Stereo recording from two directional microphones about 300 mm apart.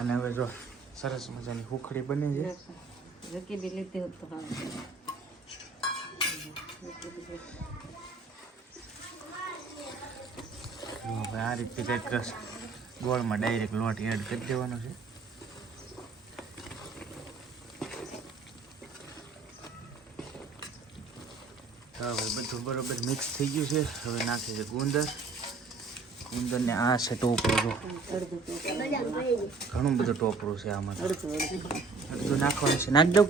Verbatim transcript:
અને હવે જો સરસ મજાની હુખડી બની છે. રકીબી લીધી તો હા આ રીતે કંઈક ગોળમાં ડાયરેક્ટ લોટ એડ કરી દેવાનો છે. હવે બધું બરોબર મિક્સ થઈ ગયું છે. હવે નાખે છે ગુંદર. ગુંદરને આ છે ટોપરું. જો ઘણું બધું ટોપરું છે આમાં. અડધું નાખવાનું છે. નાખી દઉં.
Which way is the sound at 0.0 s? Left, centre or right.
Centre.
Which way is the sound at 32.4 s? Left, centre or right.
Centre.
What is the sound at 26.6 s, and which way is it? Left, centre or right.
Speech, centre.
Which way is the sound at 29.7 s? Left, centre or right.
Centre.